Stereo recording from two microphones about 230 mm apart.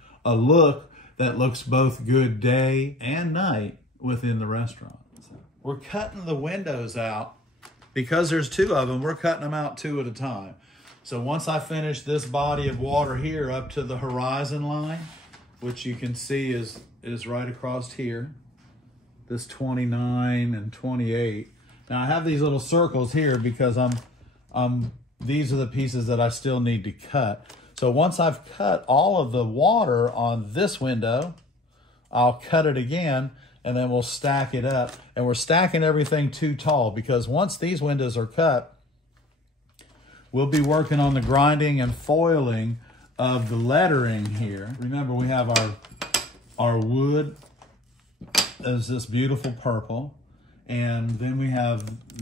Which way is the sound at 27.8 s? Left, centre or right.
Left.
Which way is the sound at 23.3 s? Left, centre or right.
Left.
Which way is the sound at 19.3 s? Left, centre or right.
Centre.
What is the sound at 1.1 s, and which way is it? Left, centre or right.
Speech, left.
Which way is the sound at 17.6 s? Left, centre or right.
Centre.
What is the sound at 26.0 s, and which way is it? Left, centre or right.
Speech, left.